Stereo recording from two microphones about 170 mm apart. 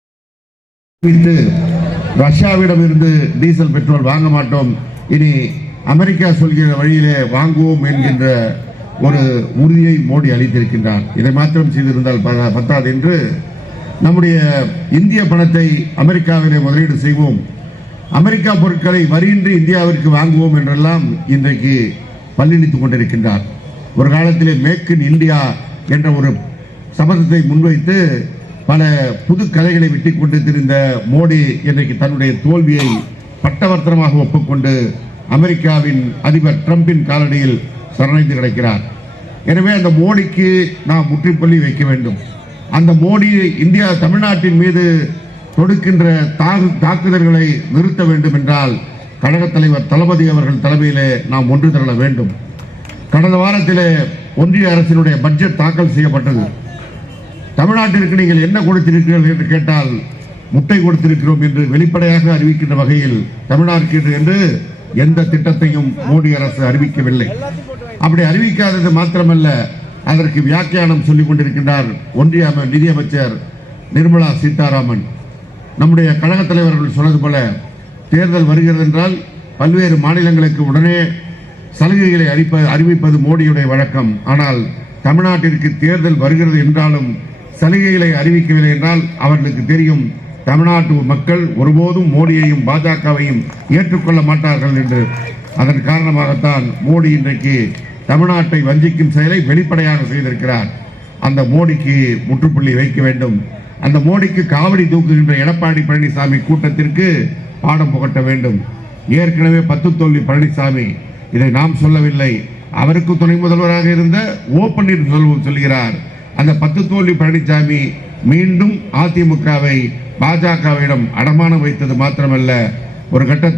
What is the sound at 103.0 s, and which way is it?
A man's voice, 10° left (ahead or behind).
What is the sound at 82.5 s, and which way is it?
A man's voice, 10° left (ahead or behind).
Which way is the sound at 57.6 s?
15° left (ahead or behind).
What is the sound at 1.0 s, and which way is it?
A man's voice, 15° left (ahead or behind).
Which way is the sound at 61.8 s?
15° left (ahead or behind).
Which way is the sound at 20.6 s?
15° left (ahead or behind).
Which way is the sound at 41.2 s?
15° left (ahead or behind).